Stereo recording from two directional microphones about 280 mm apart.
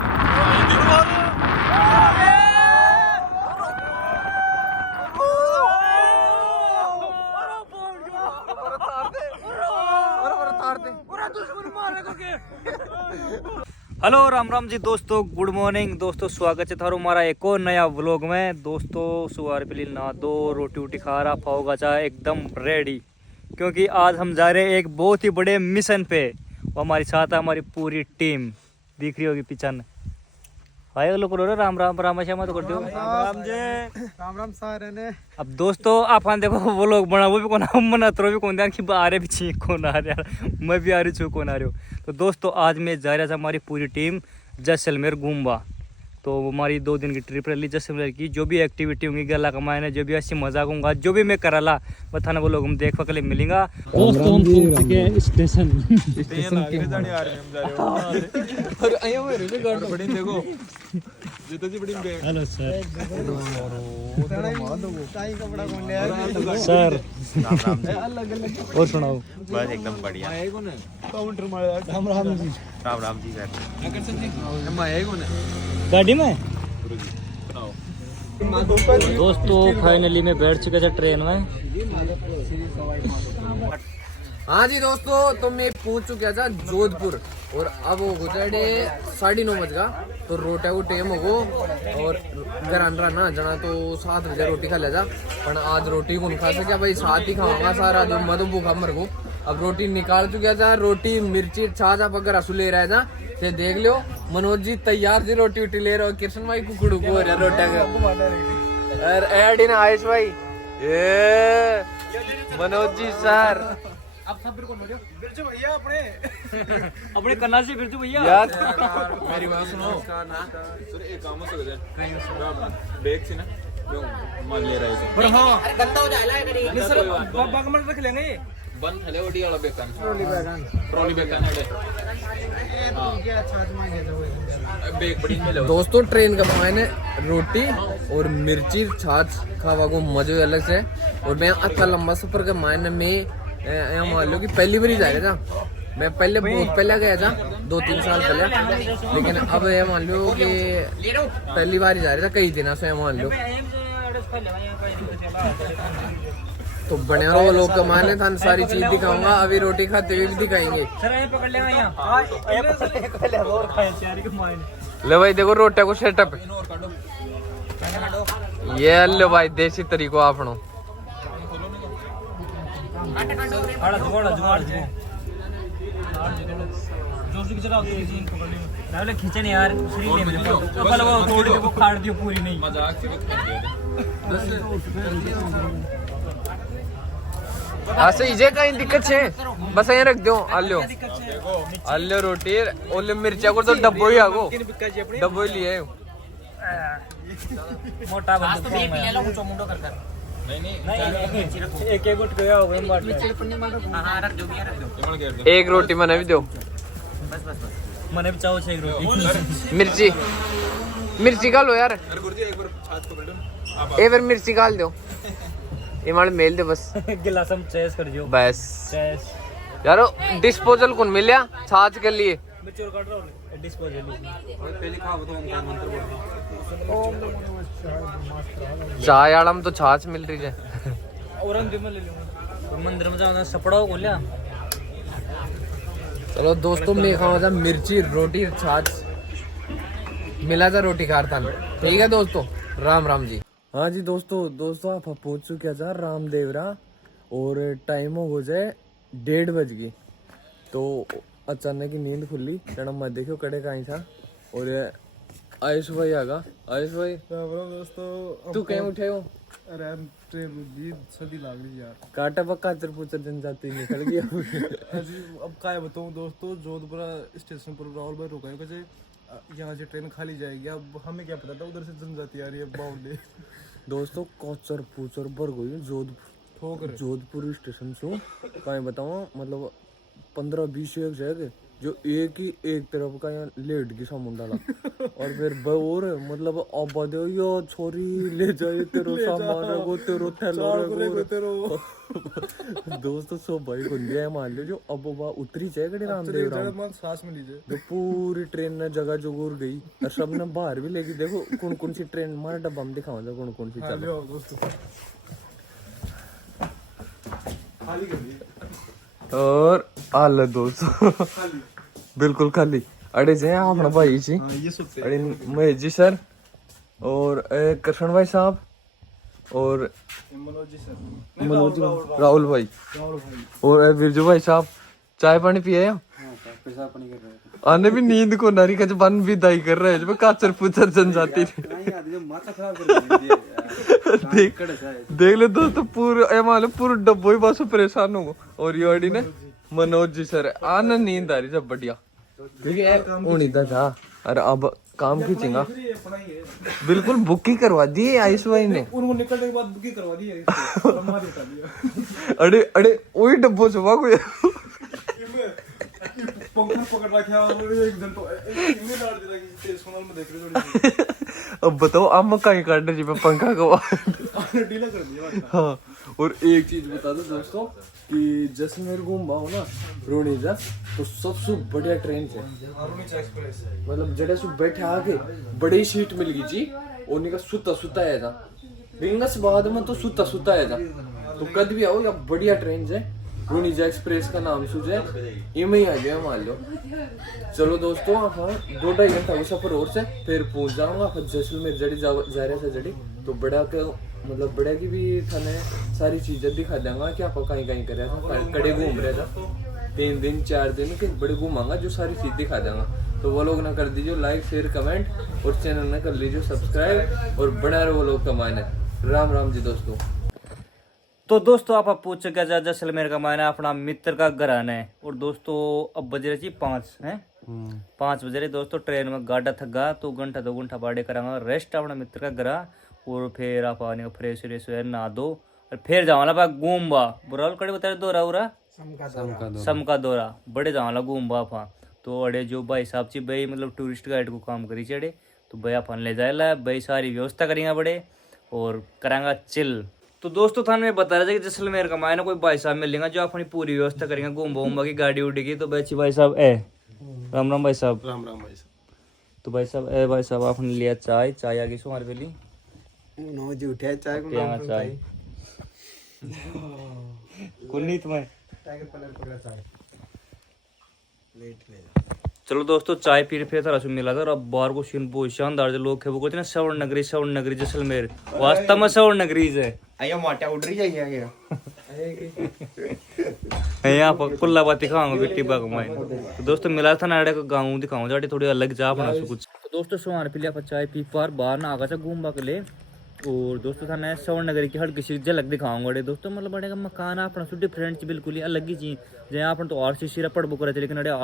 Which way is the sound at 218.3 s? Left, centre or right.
Centre.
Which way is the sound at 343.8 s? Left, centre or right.
Centre.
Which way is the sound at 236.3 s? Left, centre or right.
Centre.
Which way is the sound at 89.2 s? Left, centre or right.
Centre.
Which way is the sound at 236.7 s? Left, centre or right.
Right.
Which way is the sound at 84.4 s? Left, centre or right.
Centre.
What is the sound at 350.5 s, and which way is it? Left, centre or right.
Speech, centre.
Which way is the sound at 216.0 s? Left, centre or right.
Centre.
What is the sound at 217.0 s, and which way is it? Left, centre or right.
Speech, centre.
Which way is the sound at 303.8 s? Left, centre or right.
Centre.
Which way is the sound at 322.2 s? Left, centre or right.
Centre.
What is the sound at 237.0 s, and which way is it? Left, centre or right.
A man's voice, centre.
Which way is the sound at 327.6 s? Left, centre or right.
Centre.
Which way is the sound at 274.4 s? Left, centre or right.
Centre.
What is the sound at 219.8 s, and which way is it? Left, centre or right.
Speech, centre.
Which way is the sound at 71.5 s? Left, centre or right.
Centre.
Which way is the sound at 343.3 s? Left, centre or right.
Centre.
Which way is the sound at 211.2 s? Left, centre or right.
Centre.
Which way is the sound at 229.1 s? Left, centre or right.
Centre.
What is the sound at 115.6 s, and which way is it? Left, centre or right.
Speech, right.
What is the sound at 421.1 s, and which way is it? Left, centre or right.
Speech, centre.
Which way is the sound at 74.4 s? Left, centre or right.
Centre.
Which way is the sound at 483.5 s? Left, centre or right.
Centre.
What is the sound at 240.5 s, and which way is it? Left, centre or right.
A man's voice, centre.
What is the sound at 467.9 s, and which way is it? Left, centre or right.
Speech, centre.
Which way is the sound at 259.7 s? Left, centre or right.
Centre.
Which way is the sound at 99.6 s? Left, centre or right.
Centre.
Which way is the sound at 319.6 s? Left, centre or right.
Centre.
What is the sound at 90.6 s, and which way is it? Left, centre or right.
Speech, centre.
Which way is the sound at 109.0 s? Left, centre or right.
Right.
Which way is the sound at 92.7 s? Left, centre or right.
Centre.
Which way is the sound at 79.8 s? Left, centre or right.
Centre.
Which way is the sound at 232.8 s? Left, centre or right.
Left.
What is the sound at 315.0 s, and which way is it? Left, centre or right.
Speech, centre.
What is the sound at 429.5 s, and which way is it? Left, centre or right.
Speech, centre.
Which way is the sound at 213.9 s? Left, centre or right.
Centre.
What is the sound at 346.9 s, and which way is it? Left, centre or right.
Speech, centre.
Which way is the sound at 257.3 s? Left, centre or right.
Centre.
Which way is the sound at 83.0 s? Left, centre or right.
Centre.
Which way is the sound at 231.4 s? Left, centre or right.
Right.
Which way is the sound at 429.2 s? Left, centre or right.
Centre.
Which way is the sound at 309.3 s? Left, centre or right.
Centre.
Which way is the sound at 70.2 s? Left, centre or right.
Centre.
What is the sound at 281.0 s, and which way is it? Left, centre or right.
Speech, centre.